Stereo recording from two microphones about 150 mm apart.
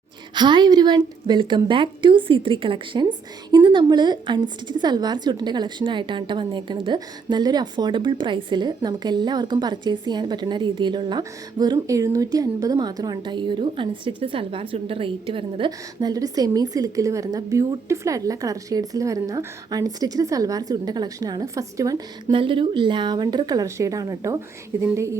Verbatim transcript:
Hi every one, welcome back to C three collections. ഇന്ന് നമ്മൾ unstitched salwar സ്യൂട്ടിൻ്റെ കളക്ഷനായിട്ടാണ് കേട്ടോ വന്നേക്കുന്നത്. നല്ലൊരു അഫോർഡബിൾ പ്രൈസിൽ നമുക്ക് എല്ലാവർക്കും പർച്ചേസ് ചെയ്യാൻ പറ്റുന്ന രീതിയിലുള്ള വെറും എഴുന്നൂറ്റി അൻപത് മാത്രമാണ് കേട്ടോ ഈ ഒരു അൺസ്റ്റിച്ച്ഡ് സൽവാർ സ്യൂട്ടിൻ്റെ റേറ്റ് വരുന്നത്. നല്ലൊരു സെമി സിൽക്കിൽ വരുന്ന ബ്യൂട്ടിഫുൾ ആയിട്ടുള്ള കളർ ഷെയ്ഡ്സിൽ വരുന്ന അൺസ്റ്റിച്ച്ഡ് സൽവാർ സ്യൂട്ടിൻ്റെ കളക്ഷനാണ്. ഫസ്റ്റ് വൺ നല്ലൊരു ലാവൻഡർ കളർ ഷെയ്ഡാണ് കേട്ടോ. ഇതിൻ്റെ ഈ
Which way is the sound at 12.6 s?
25° right (ahead or behind).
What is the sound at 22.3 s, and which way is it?
A woman's voice, 35° right (ahead or behind).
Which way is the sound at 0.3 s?
30° right (ahead or behind).